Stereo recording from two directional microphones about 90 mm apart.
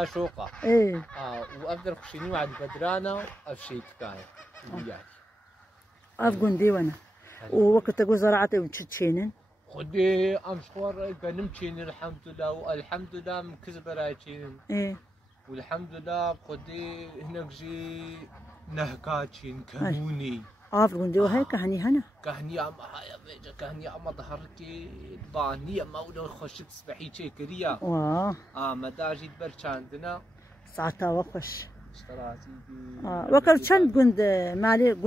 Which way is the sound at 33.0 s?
35° left (ahead or behind).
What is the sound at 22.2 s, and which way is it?
A man's voice, centre (ahead or behind).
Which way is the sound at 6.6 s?
25° left (ahead or behind).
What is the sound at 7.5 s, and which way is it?
Speech, 30° left (ahead or behind).